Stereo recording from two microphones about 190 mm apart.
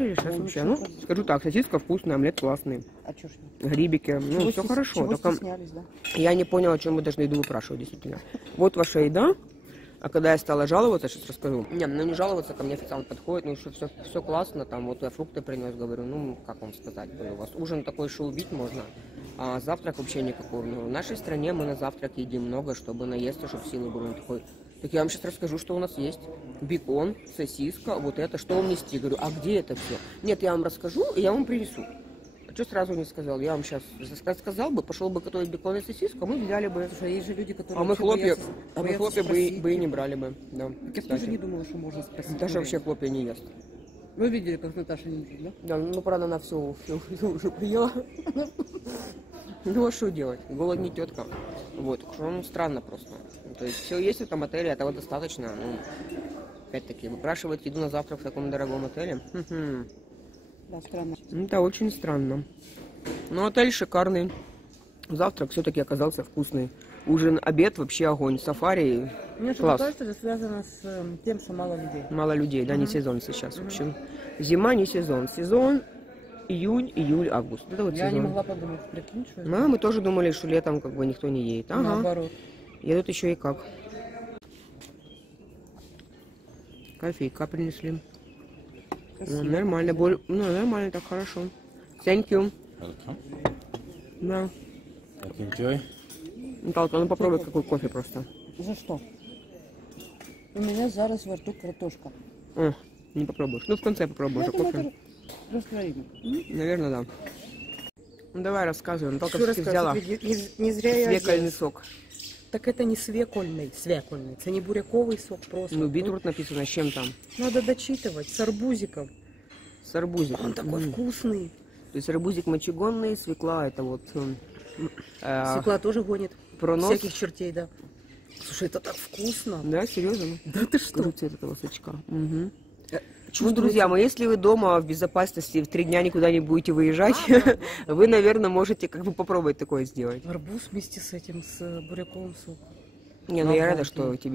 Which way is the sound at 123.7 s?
15° left (ahead or behind).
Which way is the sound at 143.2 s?
Centre (ahead or behind).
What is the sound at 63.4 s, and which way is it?
Speech, centre (ahead or behind).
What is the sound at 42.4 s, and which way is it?
Speech, centre (ahead or behind).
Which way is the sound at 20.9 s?
Centre (ahead or behind).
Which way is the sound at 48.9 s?
15° right (ahead or behind).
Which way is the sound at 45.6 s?
10° right (ahead or behind).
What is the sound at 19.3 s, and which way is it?
A man's voice, centre (ahead or behind).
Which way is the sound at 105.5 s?
40° left (ahead or behind).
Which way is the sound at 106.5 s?
Centre (ahead or behind).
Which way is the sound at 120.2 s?
Centre (ahead or behind).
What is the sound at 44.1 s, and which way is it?
A man's voice, 55° left (ahead or behind).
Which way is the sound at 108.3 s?
5° left (ahead or behind).